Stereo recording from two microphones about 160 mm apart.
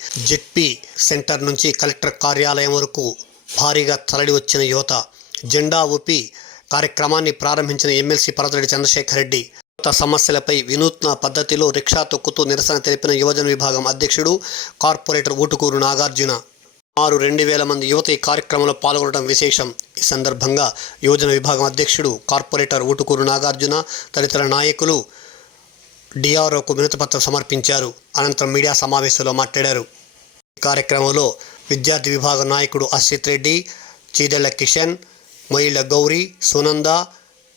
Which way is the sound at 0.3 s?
30° left (ahead or behind).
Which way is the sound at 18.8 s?
30° left (ahead or behind).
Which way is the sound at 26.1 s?
30° left (ahead or behind).